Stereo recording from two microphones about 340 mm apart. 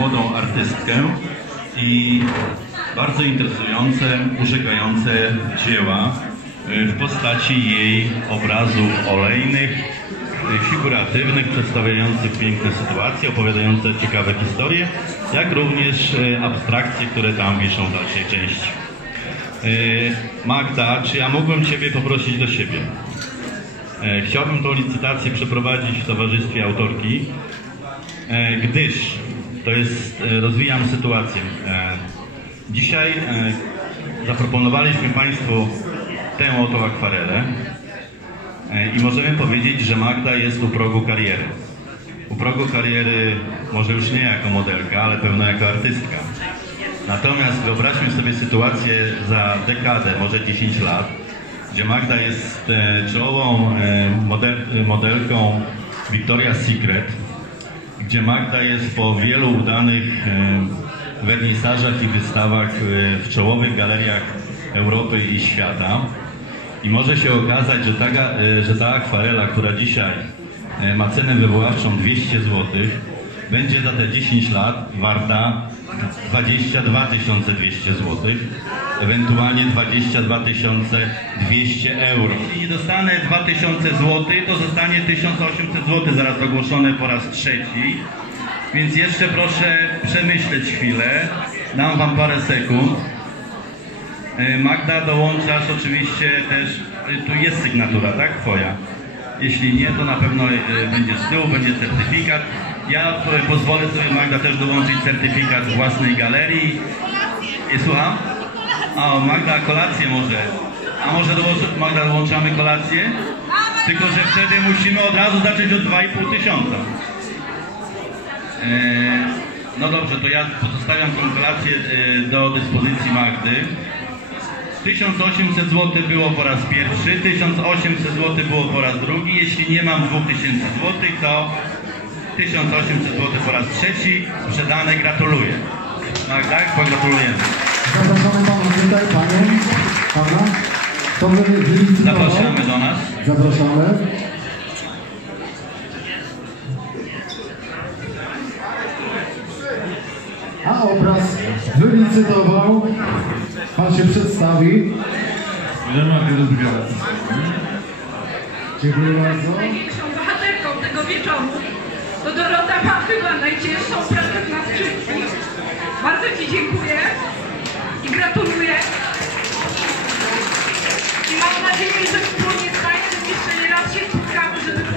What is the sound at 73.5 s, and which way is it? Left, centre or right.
A man's voice, centre.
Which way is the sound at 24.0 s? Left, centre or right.
Centre.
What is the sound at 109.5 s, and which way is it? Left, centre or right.
Speech, centre.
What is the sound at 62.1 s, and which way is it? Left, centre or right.
A man's voice, right.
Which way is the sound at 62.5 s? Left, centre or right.
Centre.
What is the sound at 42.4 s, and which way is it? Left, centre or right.
A man's voice, centre.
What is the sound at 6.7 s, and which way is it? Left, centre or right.
A man's voice, centre.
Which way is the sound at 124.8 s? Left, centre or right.
Centre.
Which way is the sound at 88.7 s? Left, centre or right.
Centre.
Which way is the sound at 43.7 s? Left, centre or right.
Centre.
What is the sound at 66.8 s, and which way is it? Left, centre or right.
A man's voice, centre.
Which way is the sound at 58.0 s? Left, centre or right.
Centre.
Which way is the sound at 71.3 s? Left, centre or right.
Centre.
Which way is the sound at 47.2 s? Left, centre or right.
Centre.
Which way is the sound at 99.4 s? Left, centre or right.
Centre.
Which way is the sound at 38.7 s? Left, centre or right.
Centre.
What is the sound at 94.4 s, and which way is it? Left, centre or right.
A man's voice, centre.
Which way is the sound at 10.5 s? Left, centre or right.
Centre.